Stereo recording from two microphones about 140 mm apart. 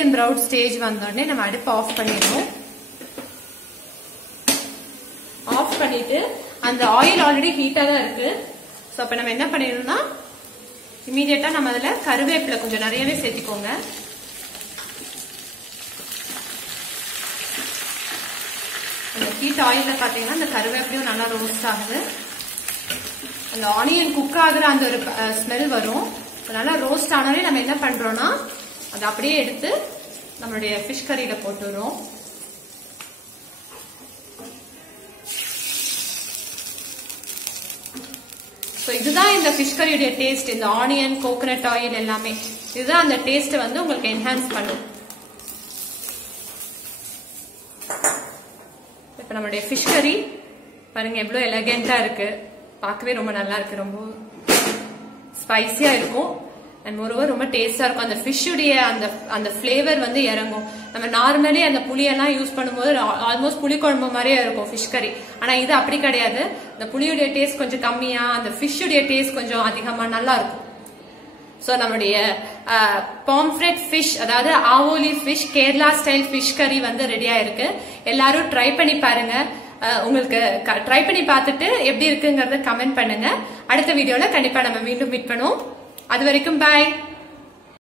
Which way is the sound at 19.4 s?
15° left (ahead or behind).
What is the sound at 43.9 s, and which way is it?
A woman's voice, centre (ahead or behind).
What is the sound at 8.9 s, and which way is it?
A woman's voice, 5° left (ahead or behind).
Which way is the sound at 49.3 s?
5° right (ahead or behind).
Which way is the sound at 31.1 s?
10° right (ahead or behind).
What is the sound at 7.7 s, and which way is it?
A woman's voice, 35° left (ahead or behind).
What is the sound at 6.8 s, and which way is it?
A woman's voice, 10° left (ahead or behind).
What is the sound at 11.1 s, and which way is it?
A woman's voice, centre (ahead or behind).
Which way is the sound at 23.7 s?
15° left (ahead or behind).